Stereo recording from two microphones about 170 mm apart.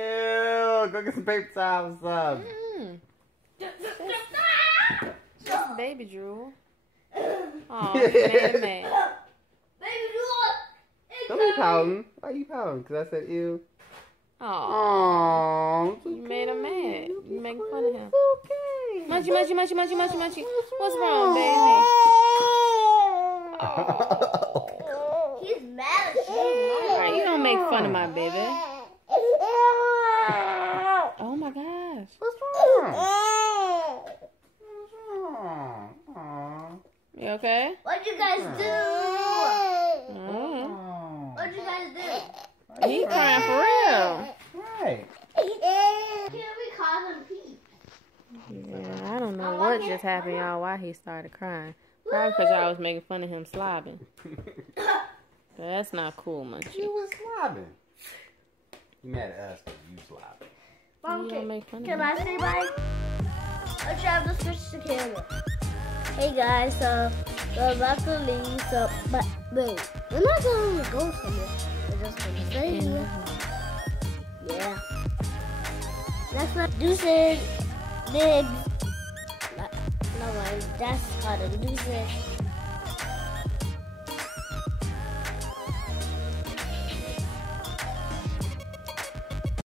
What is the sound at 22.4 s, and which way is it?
Baby cry, 10° right (ahead or behind).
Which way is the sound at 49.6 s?
15° right (ahead or behind).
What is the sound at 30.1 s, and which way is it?
Wail, 5° right (ahead or behind).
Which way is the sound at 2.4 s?
50° right (ahead or behind).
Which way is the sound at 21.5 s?
15° right (ahead or behind).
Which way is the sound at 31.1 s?
40° right (ahead or behind).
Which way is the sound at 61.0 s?
10° right (ahead or behind).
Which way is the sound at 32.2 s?
5° left (ahead or behind).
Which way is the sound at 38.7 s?
5° left (ahead or behind).